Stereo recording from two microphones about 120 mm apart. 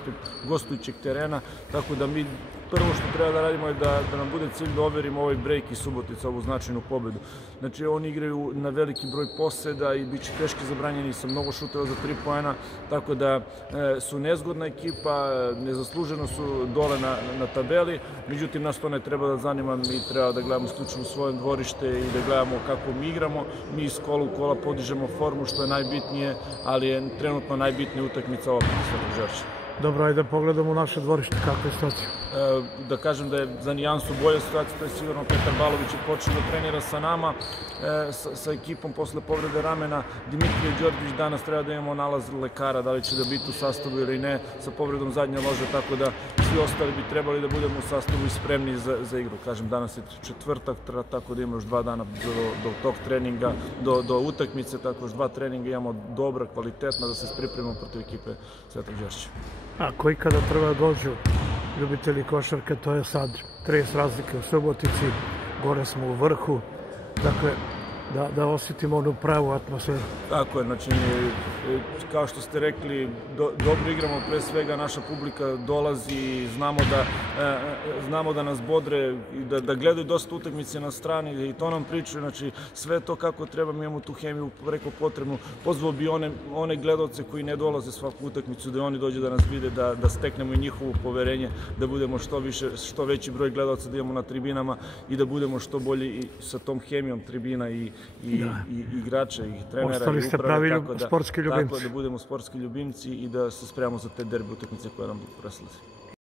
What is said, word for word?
gostujućeg terena, tako da mi prvo što treba da radimo je da, da nam bude cilj da overimo ovaj break i Subotica, ovu značajnu pobedu. Znači oni igraju na veliki broj poseda i bit će teški zabranjeni sa mnogo šuteva za tri poena, tako da e, su nezgodna ekipa, nezasluženo su dole na, na tabeli, međutim nas to ne treba da zanima, mi treba da gledamo isključivo svoje dvorište i da gledamo kako mi igramo, mi iz kola u kola podižemo formu što je najbitnije, ali je trenutno najbitnija utakmica ova protiv Svetog Đorđa. Dobro, ajde da pogledamo naše dvorište, kakva je situacija? E, da kažem da je za nijansu bolja situacija, to je sigurno Petar Balović je počeo da trenira sa nama, e, sa, sa ekipom posle povrede ramena. Dimitrije Đorđević, danas treba da imamo nalaz lekara, da li će da biti u sastavu ili ne, sa povredom zadnje lože, tako da svi ostali bi trebali da budemo u sastavu i spremni za, za igru. Kažem, danas je četvrtak, tako da imamo još dva dana do, do tog treninga, do, do utakmice, tako još dva treninga imamo dobra, kvalitetna, da se pripremimo protiv ekipe Svetog Đorđa. A koji kada treba dođu ljubitelji košarke, to je sad trideset razlike u Subotici, gore smo u vrhu, dakle da, da osjetimo onu pravu atmosferu. Tako je, znači kao što ste rekli, do, dobro igramo, pre svega naša publika dolazi i znamo da, e, znamo da nas bodre i da, da gledaju dosta utakmice na strani i to nam pričaju, znači sve to kako treba, mi imamo tu hemiju preko potrebnu. Pozvao bi one, one gledalce koji ne dolaze svaku utakmicu, da oni dođe da nas vide, da, da steknemo i njihovo poverenje, da budemo što više, što veći broj gledalca da imamo na tribinama i da budemo što bolji i sa tom hemijom tribina i i, da. i, i igrača, i trenera, ostali i uprave, tako da, sportski ljubimci. Tako da budemo sportski ljubimci i da se spremamo za te derbi utakmice koje nam preslaze.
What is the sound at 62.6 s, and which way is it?
Speech, 10° right (ahead or behind).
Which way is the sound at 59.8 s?
15° right (ahead or behind).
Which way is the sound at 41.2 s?
Centre (ahead or behind).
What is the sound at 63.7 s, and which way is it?
Speech, 15° right (ahead or behind).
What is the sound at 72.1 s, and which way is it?
A man's voice, 5° left (ahead or behind).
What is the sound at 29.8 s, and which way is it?
A man's voice, 35° right (ahead or behind).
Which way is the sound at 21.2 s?
Centre (ahead or behind).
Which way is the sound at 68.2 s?
15° right (ahead or behind).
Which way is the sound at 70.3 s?
Centre (ahead or behind).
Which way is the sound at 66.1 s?
20° right (ahead or behind).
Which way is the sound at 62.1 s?
25° right (ahead or behind).